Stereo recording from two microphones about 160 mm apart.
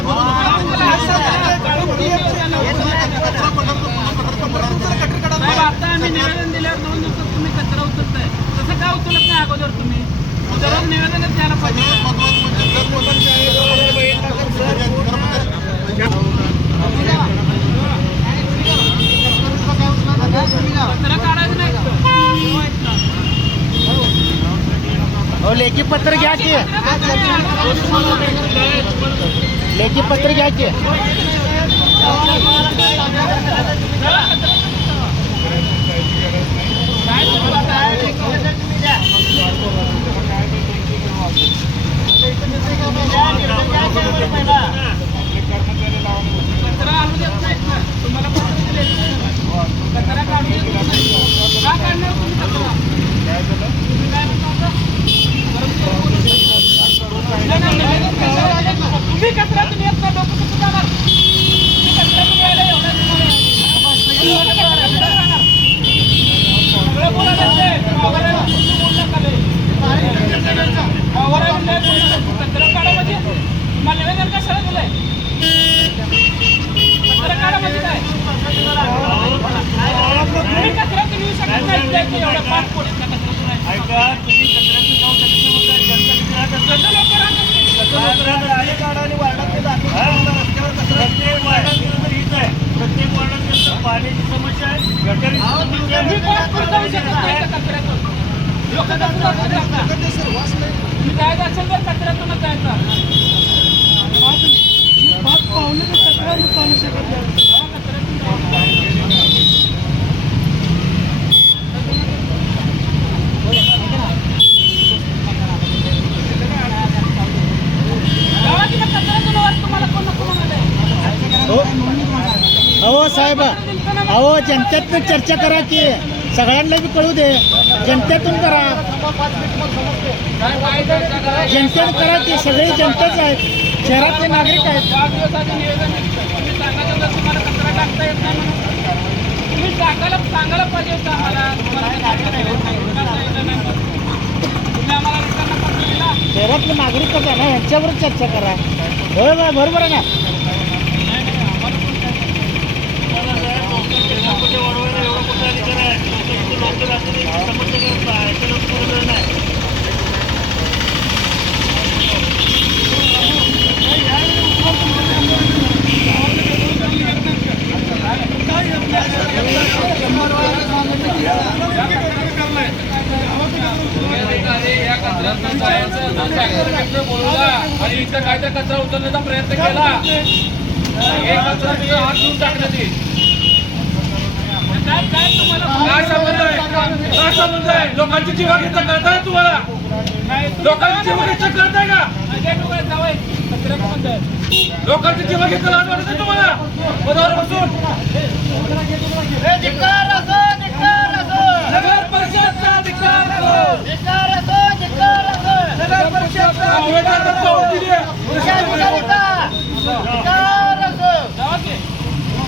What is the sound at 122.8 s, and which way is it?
Speech, 40° left (ahead or behind).